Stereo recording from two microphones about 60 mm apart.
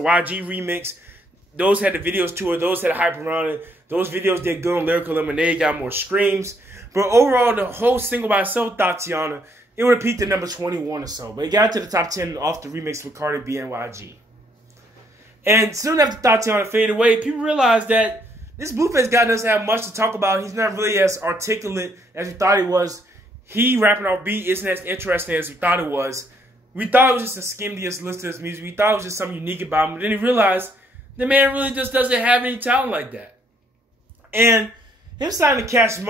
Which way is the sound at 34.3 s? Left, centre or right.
Right.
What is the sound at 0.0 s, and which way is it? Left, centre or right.
Speech, right.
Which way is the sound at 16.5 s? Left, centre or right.
Right.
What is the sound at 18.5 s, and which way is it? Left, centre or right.
A man's voice, right.